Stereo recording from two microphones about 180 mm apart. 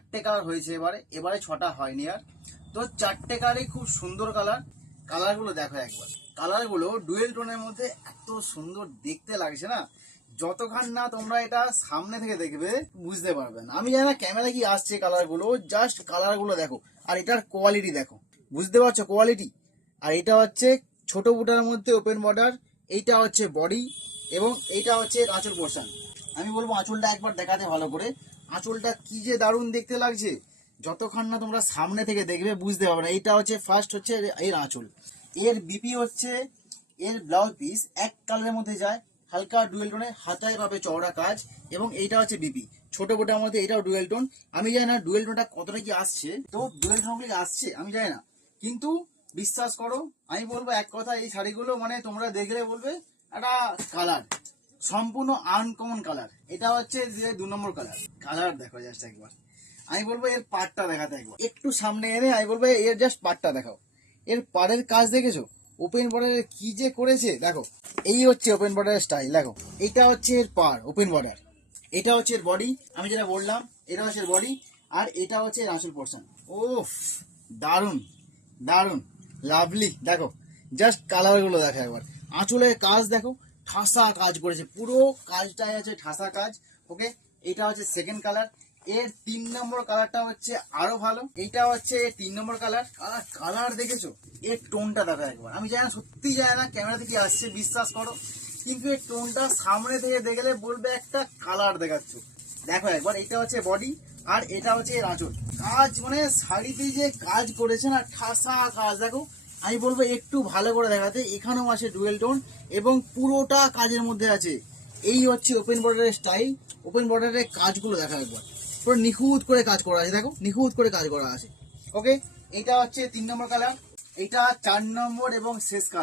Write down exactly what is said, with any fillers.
চারটে কালার হয়েছে এবারে এবারে ছটা হয়নি আর। তো চারটে কালারই খুব সুন্দর কালার। কালারগুলো দেখো একবার, কালারগুলো ডুয়েল টোনের মধ্যে এত সুন্দর দেখতে লাগছে না, যতক্ষণ না তোমরা এটা সামনে থেকে দেখবে বুঝতে পারবে না। আমি জানি না ক্যামেরা কি আসছে, কালারগুলো জাস্ট কালারগুলো দেখো, আর এটার কোয়ালিটি দেখো, বুঝতে পারছো কোয়ালিটি। আর এটা হচ্ছে ছোট বুটার মধ্যে ওপেন বর্ডার, এইটা হচ্ছে বডি এবং এইটা হচ্ছে আঁচল পোর্শন। আমি বলবো আঁচলটা একবার দেখাতে ভালো করে, আঁচলটা কি যে দারুণ দেখতে লাগছে, যতক্ষণ না তোমরা সামনে থেকে দেখবে বুঝতে পারবে না। এইটা হচ্ছে ফার্স্ট হচ্ছে এর আঁচল, এর বিপি হচ্ছে এর ব্লাউজ পিস এক কালারের মধ্যে যায়, হালকা ডুয়েল টোনে, হাতায় পাবে চওড়া কাজ এবং এইটা হচ্ছে বিপি ছোট বোটার মধ্যে, এটাও ডুয়েল টোন। আমি জানি না ডুয়েল টোনটা কতটা কি আসছে, তো ডুয়েল টোনগুলি আসছে আমি জানি না, কিন্তু বিশ্বাস করো আমি বলবো এক কথা, এই শাড়িগুলো মানে তোমরা দেখলে বলবে একটা কালার সম্পূর্ণ আনকমন কালার। এটা হচ্ছে দু নম্বর কালার, কালার দেখো জাস্ট একবার। আমি বলবো এর পাড়টা দেখাতে একবার, একটু সামনে এনে আমি বলবো এর জাস্ট পাড়টা দেখাও। এর পাড়ের কাজ দেখেছো, ওপেন বর্ডারের কি যে করেছে দেখো, এই হচ্ছে ওপেন বর্ডারের স্টাইল দেখো। এটা হচ্ছে এর পাড় ওপেন বর্ডার, এটা হচ্ছে এর বডি, আমি যেটা বললাম এটা হচ্ছে এর বডি, আর এটা হচ্ছে এর আঁচল পোর্শন। ওফ দারুন দারুন লাভলি, দেখো জাস্ট কালারগুলো দেখো একবার। আঁচলের কাজ দেখো, ঠাসা কাজ করেছে, পুরো কাজটাই আছে ঠাসা কাজ। ওকে, এটা হচ্ছে সেকেন্ড কালার। এর তিন নম্বর কালারটা হচ্ছে আরো ভালো, এইটা হচ্ছে তিন নম্বর কালার। কালার কালার দেখেছো, এর টোনটা দেখো একবার। আমি জানি না সত্যি জানি না ক্যামেরা থেকে আসছে, বিশ্বাস করো, কিন্তু এর টোনটা সামনে থেকে দেখলে বলবে একটা কালার দেখাচ্ছ। দেখো একবার, এটা হচ্ছে বডি আর এটা হচ্ছে এর আঁচল। কাজ মানে শাড়িতে যে কাজ করেছে না, ঠাসা কাজ দেখো। আমি বলবো একটু ভালো করে দেখাতে, এখানেও আছে ডুয়েল টোন এবং পুরোটা কাজের মধ্যে আছে। এই হচ্ছে ওপেন বর্ডারের স্টাইল, ওপেন বর্ডারের কাজগুলো দেখা একবার, পুরো নিখুঁত করে কাজ করা আছে, দেখো নিখুঁত করে কাজ করা আছে। ওকে, এটা হচ্ছে তিন নম্বর কালার, এটা চার নম্বর এবং শেষ কালার।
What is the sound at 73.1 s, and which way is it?
Speech, 25° left (ahead or behind).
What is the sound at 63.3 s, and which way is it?
Speech, 45° left (ahead or behind).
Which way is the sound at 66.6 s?
45° left (ahead or behind).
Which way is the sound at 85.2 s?
25° left (ahead or behind).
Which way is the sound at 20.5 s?
45° left (ahead or behind).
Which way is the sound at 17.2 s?
55° left (ahead or behind).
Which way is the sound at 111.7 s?
40° left (ahead or behind).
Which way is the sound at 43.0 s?
55° left (ahead or behind).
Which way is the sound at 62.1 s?
45° left (ahead or behind).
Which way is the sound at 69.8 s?
40° left (ahead or behind).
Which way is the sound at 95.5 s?
15° left (ahead or behind).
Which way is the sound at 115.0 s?
55° left (ahead or behind).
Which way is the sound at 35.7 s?
15° left (ahead or behind).